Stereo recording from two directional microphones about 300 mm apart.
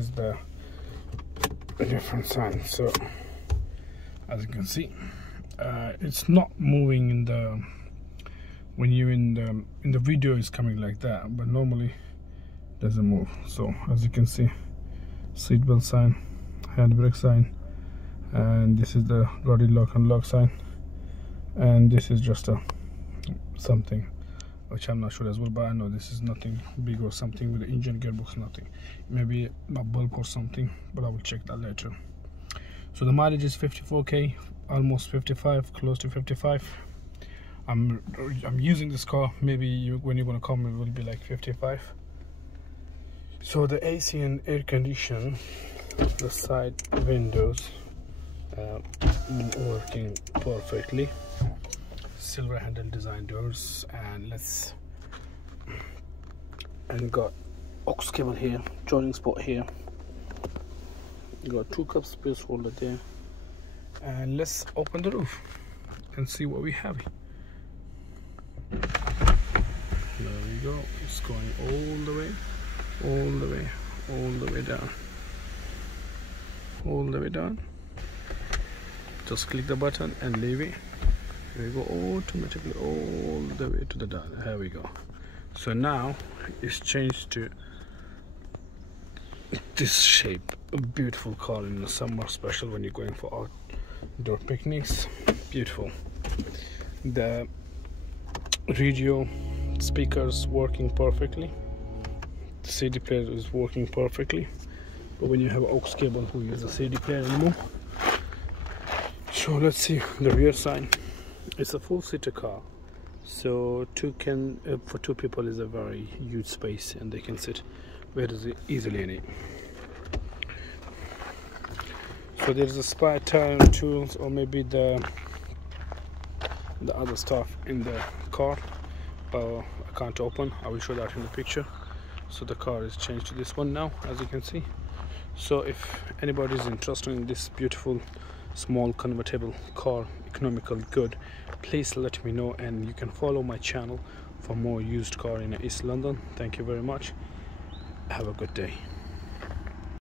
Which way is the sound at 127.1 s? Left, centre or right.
Centre.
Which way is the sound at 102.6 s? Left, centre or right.
Centre.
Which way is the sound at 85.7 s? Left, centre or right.
Centre.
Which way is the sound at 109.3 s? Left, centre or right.
Centre.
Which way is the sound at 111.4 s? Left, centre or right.
Centre.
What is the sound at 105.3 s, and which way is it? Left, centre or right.
Speech, left.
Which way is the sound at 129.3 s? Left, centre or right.
Centre.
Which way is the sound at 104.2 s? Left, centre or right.
Centre.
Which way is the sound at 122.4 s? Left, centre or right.
Centre.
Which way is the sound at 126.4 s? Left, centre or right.
Centre.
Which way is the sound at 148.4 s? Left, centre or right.
Centre.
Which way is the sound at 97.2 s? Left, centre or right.
Centre.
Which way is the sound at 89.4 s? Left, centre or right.
Centre.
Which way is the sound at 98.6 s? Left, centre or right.
Centre.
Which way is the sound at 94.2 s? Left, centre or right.
Centre.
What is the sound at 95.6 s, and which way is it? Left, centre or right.
Speech, centre.